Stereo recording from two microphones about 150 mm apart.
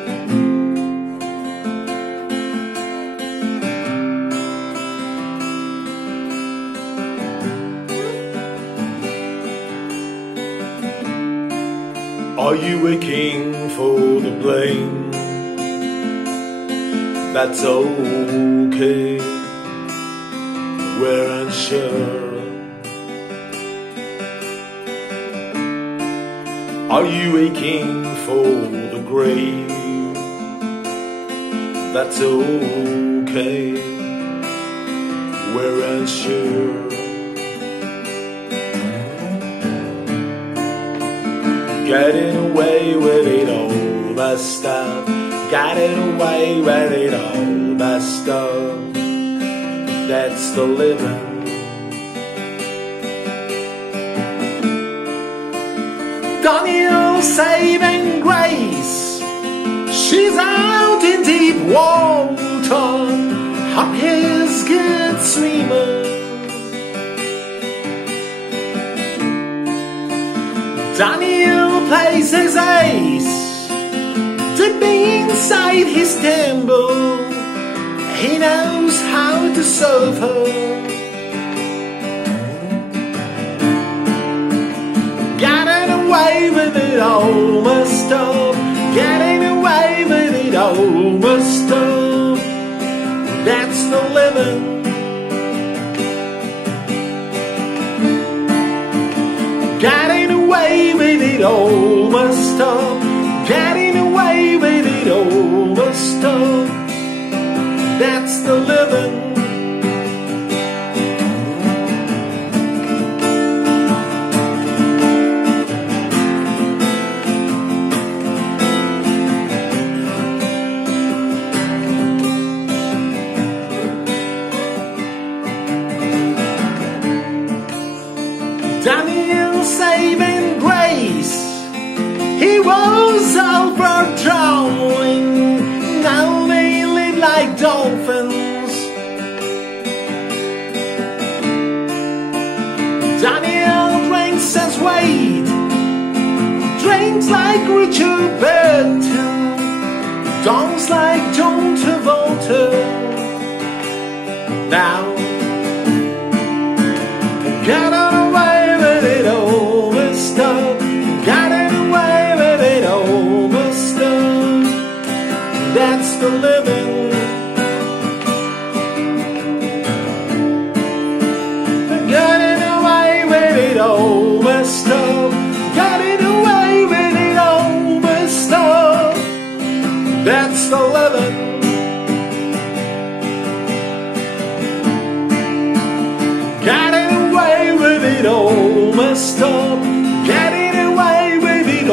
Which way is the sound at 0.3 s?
10° left (ahead or behind).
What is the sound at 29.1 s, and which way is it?
Music, centre (ahead or behind).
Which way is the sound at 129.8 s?
Centre (ahead or behind).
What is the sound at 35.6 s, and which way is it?
Music, centre (ahead or behind).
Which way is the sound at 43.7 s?
20° left (ahead or behind).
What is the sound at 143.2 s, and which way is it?
Music, centre (ahead or behind).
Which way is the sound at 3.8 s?
15° left (ahead or behind).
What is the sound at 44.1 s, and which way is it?
Music, centre (ahead or behind).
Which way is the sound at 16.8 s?
20° left (ahead or behind).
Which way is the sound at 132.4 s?
Centre (ahead or behind).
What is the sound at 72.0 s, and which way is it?
Music, centre (ahead or behind).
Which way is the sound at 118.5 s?
15° left (ahead or behind).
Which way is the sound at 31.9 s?
Centre (ahead or behind).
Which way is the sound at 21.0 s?
Centre (ahead or behind).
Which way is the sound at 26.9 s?
Centre (ahead or behind).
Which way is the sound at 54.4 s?
15° left (ahead or behind).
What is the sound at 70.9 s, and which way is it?
Music, centre (ahead or behind).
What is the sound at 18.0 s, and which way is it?
Music, 20° left (ahead or behind).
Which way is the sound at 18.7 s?
Centre (ahead or behind).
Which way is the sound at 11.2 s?
20° left (ahead or behind).